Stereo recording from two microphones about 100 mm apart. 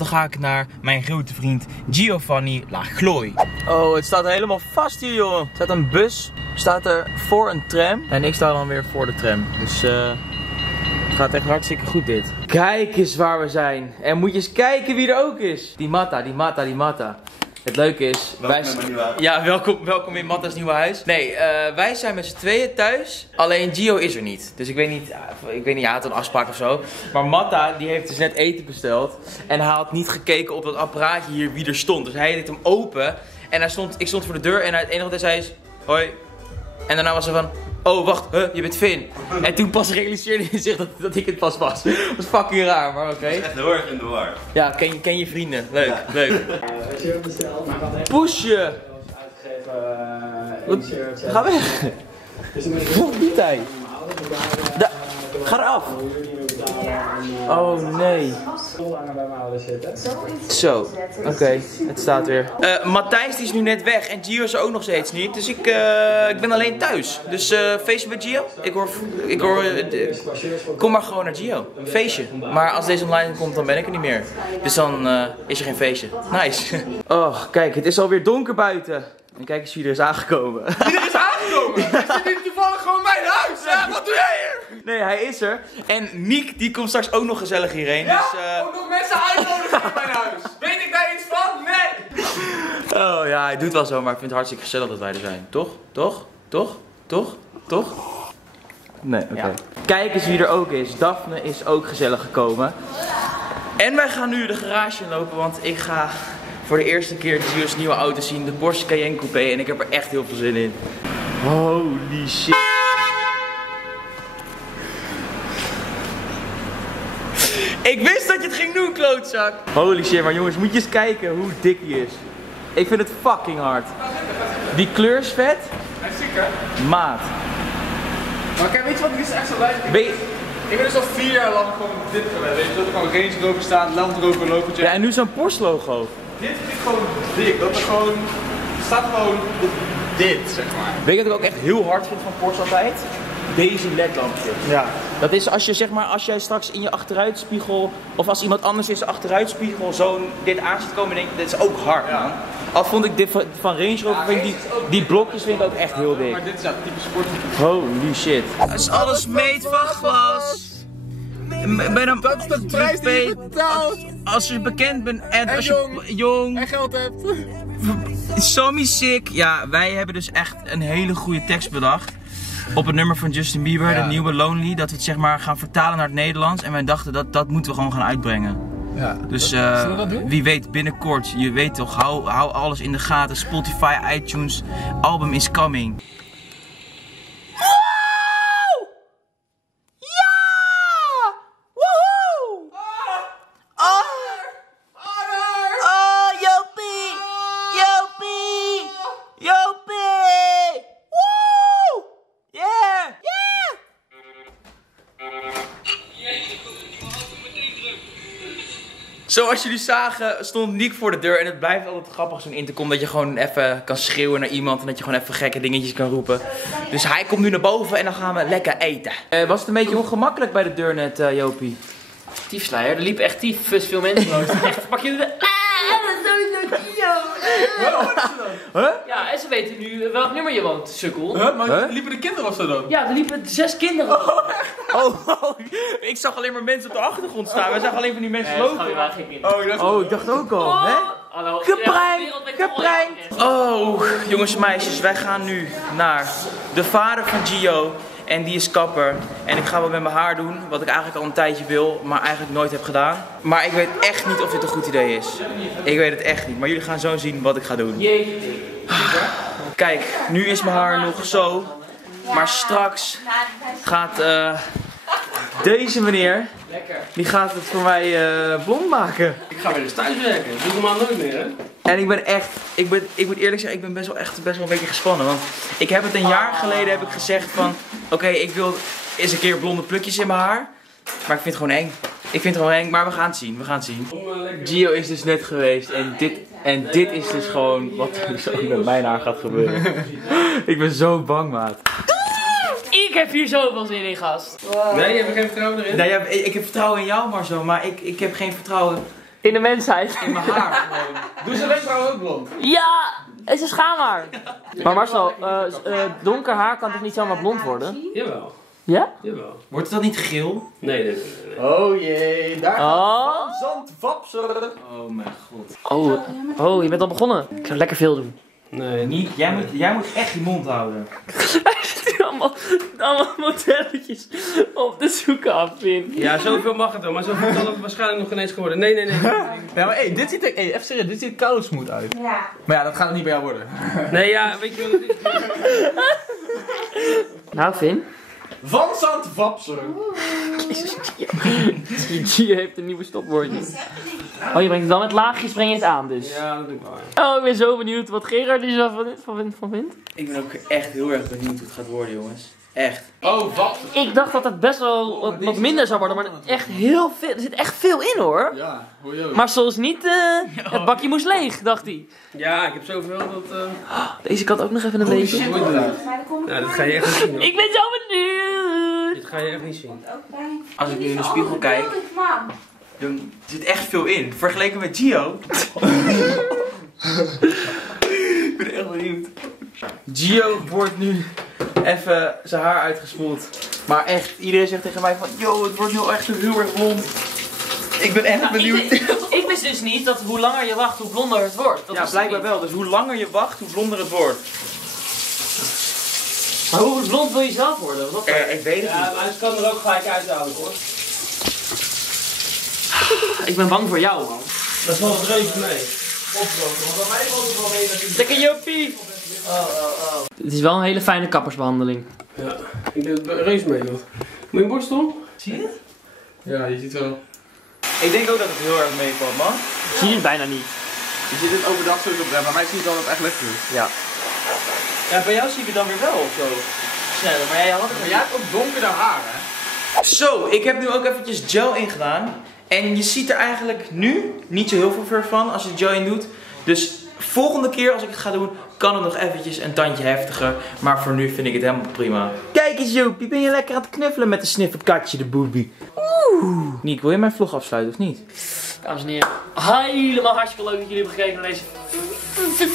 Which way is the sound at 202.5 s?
5° right (ahead or behind).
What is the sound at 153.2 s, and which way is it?
Speech, 40° right (ahead or behind).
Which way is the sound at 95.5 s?
5° left (ahead or behind).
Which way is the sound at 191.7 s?
15° right (ahead or behind).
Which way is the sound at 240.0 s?
Centre (ahead or behind).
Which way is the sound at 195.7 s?
Centre (ahead or behind).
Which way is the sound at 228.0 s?
5° right (ahead or behind).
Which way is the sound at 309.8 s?
Centre (ahead or behind).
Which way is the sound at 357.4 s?
Centre (ahead or behind).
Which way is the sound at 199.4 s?
Centre (ahead or behind).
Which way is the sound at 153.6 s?
15° right (ahead or behind).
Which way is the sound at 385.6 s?
20° right (ahead or behind).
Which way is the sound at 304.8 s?
10° left (ahead or behind).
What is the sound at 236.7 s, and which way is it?
A man's voice, 20° left (ahead or behind).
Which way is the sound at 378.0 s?
10° left (ahead or behind).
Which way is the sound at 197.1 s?
25° left (ahead or behind).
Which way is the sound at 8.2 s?
20° right (ahead or behind).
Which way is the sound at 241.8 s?
15° right (ahead or behind).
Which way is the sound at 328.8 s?
20° right (ahead or behind).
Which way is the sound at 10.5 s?
10° right (ahead or behind).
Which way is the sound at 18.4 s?
15° left (ahead or behind).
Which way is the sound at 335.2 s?
15° right (ahead or behind).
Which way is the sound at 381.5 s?
5° right (ahead or behind).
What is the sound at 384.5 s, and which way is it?
Speech, 5° right (ahead or behind).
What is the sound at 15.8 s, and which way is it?
A man's voice, 5° right (ahead or behind).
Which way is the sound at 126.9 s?
10° right (ahead or behind).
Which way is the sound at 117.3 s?
5° left (ahead or behind).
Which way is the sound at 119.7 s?
Centre (ahead or behind).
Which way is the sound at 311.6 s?
35° right (ahead or behind).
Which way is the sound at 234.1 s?
20° right (ahead or behind).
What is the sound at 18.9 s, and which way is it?
A man's voice, centre (ahead or behind).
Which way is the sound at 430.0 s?
5° right (ahead or behind).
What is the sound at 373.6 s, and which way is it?
Speech, 5° left (ahead or behind).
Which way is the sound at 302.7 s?
20° left (ahead or behind).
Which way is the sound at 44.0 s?
Centre (ahead or behind).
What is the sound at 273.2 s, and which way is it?
Speech, 10° left (ahead or behind).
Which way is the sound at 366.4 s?
20° right (ahead or behind).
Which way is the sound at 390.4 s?
15° left (ahead or behind).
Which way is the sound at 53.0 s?
50° right (ahead or behind).